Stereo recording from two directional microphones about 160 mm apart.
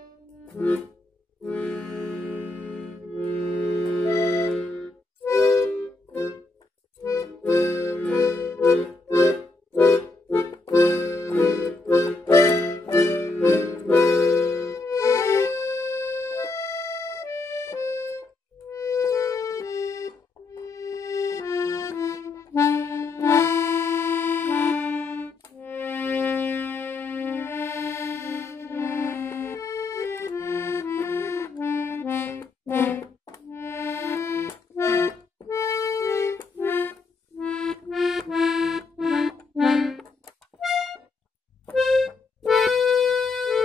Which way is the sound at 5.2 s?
15° left (ahead or behind).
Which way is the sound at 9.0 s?
20° left (ahead or behind).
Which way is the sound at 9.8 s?
15° left (ahead or behind).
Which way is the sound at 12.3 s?
20° left (ahead or behind).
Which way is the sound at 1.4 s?
10° left (ahead or behind).